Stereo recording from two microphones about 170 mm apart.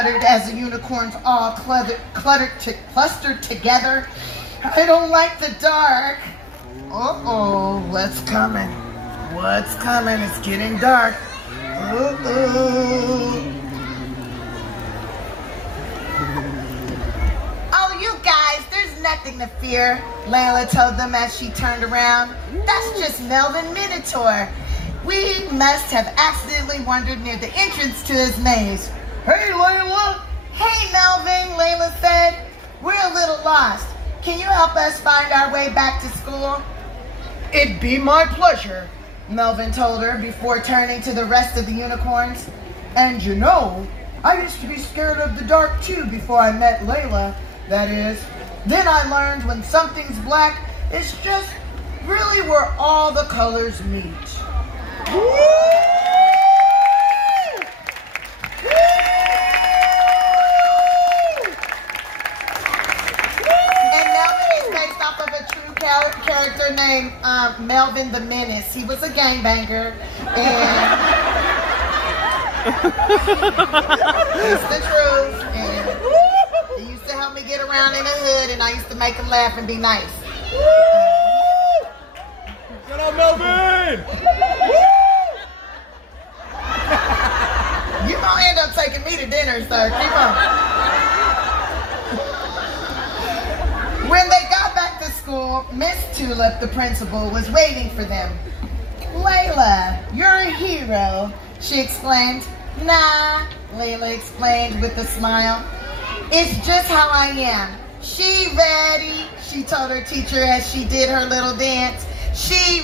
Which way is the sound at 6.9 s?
25° right (ahead or behind).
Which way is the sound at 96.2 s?
30° right (ahead or behind).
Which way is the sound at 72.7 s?
5° right (ahead or behind).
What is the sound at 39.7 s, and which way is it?
Speech, 25° right (ahead or behind).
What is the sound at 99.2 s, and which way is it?
Speech, 30° right (ahead or behind).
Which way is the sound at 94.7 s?
25° right (ahead or behind).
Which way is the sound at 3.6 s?
30° right (ahead or behind).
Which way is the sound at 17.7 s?
30° right (ahead or behind).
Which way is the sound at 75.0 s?
30° right (ahead or behind).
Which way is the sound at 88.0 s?
30° right (ahead or behind).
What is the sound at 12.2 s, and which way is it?
Speech, 25° right (ahead or behind).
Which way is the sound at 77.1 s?
30° right (ahead or behind).